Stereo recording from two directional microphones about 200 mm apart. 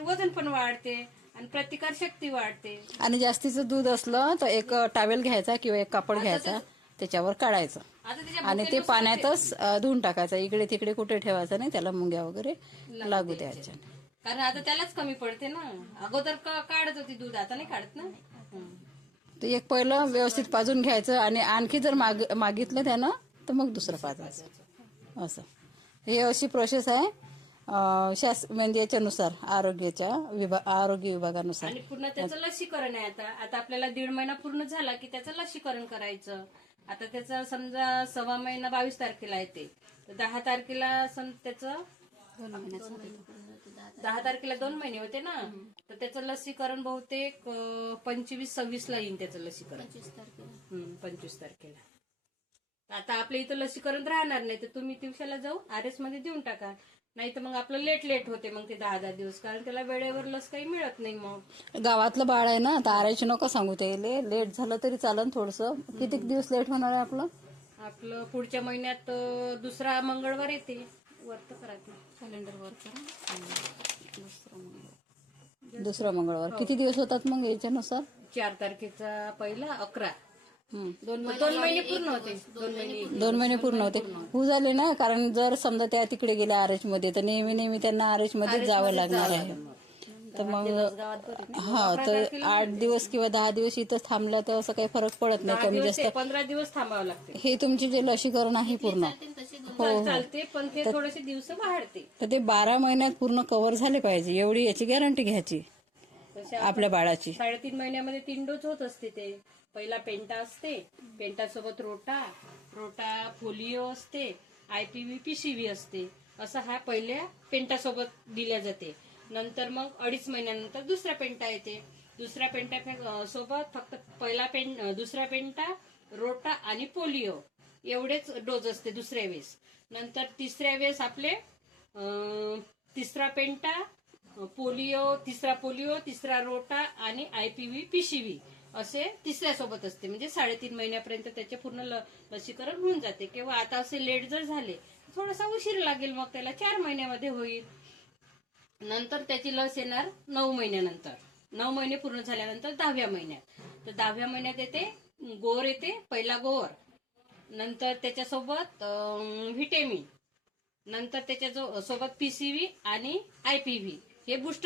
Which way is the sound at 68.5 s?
Centre (ahead or behind).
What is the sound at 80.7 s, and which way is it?
Speech, 25° right (ahead or behind).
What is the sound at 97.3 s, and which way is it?
Speech, 25° right (ahead or behind).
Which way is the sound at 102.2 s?
30° right (ahead or behind).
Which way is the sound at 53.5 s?
10° right (ahead or behind).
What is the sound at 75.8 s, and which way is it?
Speech, 20° right (ahead or behind).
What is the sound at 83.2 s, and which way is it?
Speech, 25° right (ahead or behind).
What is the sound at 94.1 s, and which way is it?
Speech, 25° right (ahead or behind).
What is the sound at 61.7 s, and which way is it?
A woman's voice, 25° right (ahead or behind).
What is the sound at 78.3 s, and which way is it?
Speech, 5° right (ahead or behind).